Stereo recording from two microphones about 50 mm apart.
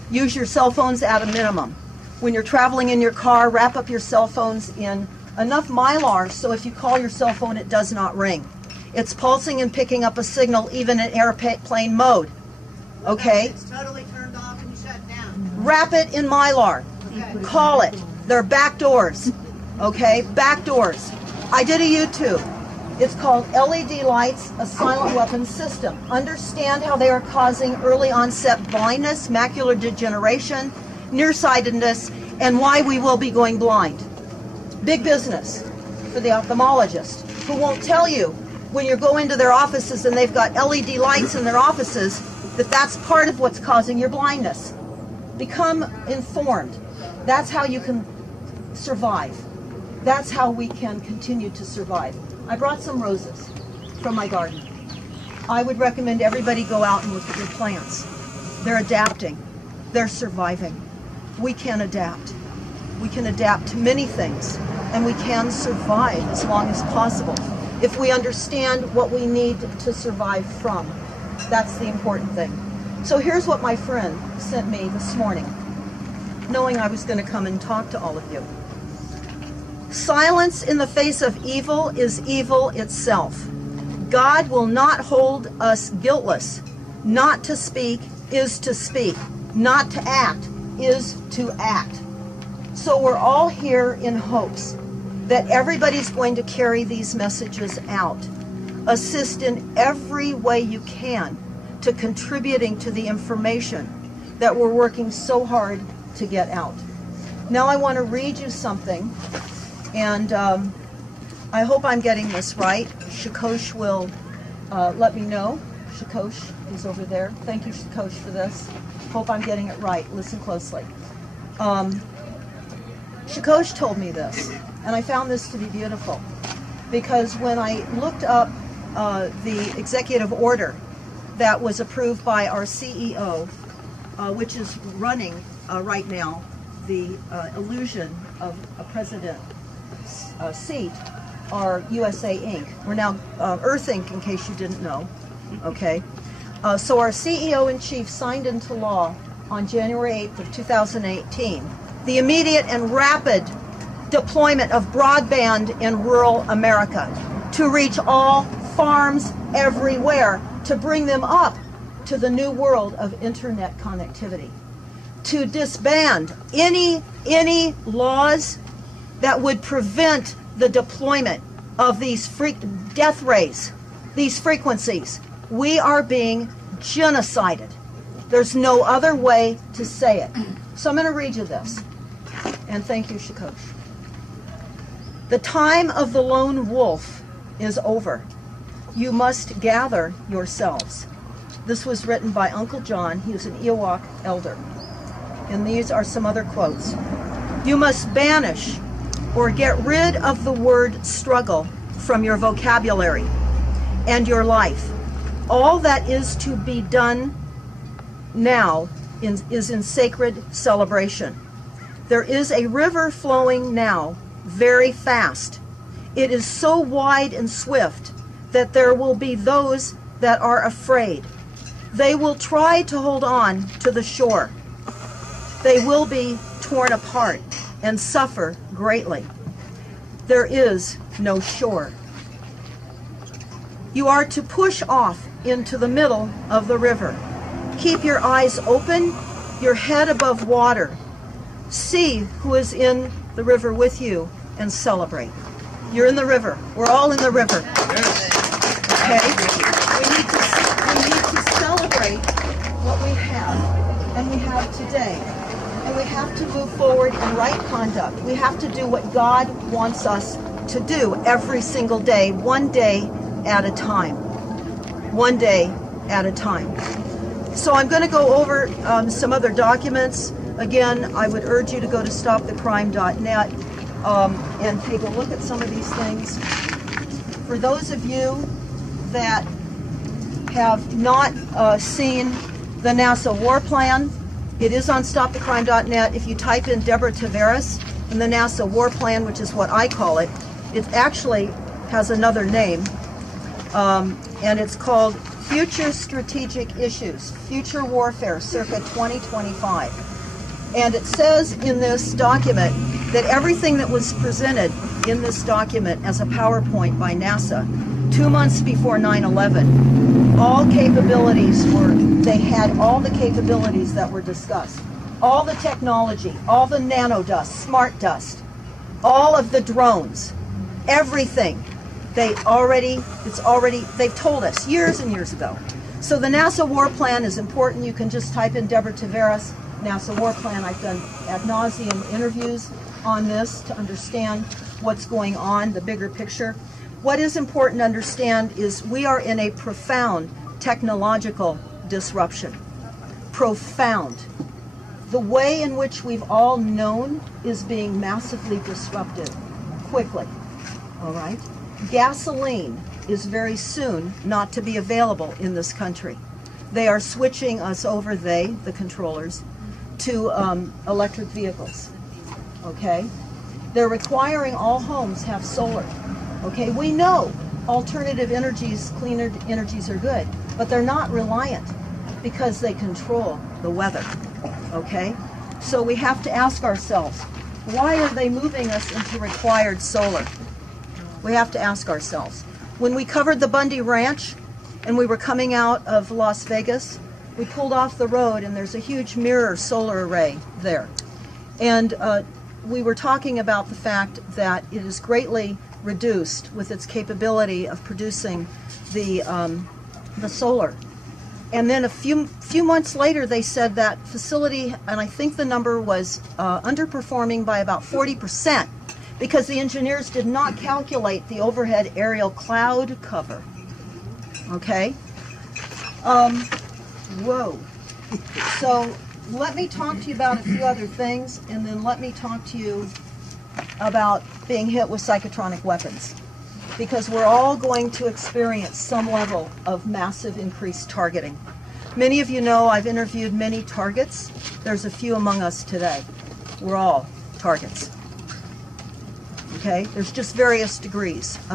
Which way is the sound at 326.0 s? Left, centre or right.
Centre.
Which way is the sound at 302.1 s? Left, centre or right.
Centre.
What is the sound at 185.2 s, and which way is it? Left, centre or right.
A man's voice, centre.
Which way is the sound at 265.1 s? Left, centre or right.
Centre.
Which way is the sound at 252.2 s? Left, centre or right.
Left.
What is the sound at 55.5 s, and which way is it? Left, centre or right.
Speech, centre.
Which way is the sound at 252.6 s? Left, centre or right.
Centre.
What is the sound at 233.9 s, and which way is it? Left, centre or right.
A woman's voice, centre.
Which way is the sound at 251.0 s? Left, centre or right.
Centre.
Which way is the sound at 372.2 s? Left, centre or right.
Centre.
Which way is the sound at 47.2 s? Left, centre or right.
Centre.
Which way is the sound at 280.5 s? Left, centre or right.
Centre.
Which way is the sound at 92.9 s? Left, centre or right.
Centre.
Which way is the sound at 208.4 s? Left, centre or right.
Centre.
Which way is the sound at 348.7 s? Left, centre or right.
Centre.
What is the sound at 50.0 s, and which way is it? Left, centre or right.
Speech, centre.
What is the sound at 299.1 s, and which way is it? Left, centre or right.
Speech, centre.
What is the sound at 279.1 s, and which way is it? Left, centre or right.
Speech, centre.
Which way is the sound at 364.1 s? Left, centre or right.
Centre.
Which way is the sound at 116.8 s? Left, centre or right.
Centre.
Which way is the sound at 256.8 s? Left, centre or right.
Right.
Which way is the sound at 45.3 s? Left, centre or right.
Centre.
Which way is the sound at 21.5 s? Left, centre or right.
Centre.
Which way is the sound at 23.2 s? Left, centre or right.
Centre.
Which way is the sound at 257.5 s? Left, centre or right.
Centre.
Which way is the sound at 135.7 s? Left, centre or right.
Left.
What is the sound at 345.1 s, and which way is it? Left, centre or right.
A woman's voice, centre.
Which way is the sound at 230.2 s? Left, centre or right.
Centre.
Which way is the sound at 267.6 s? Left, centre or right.
Centre.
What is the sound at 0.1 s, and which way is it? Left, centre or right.
Speech, centre.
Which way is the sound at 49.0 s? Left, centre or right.
Centre.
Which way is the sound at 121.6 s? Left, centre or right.
Centre.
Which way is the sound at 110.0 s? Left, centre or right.
Centre.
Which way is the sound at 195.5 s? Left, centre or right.
Centre.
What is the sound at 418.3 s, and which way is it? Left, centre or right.
Speech, centre.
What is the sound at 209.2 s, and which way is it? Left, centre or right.
A woman's voice, centre.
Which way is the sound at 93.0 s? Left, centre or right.
Centre.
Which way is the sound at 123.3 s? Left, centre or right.
Centre.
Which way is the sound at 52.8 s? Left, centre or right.
Centre.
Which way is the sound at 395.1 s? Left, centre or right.
Centre.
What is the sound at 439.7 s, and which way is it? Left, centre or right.
Speech, centre.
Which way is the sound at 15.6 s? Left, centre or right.
Centre.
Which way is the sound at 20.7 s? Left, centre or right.
Centre.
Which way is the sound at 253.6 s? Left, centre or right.
Centre.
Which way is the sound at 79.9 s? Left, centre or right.
Centre.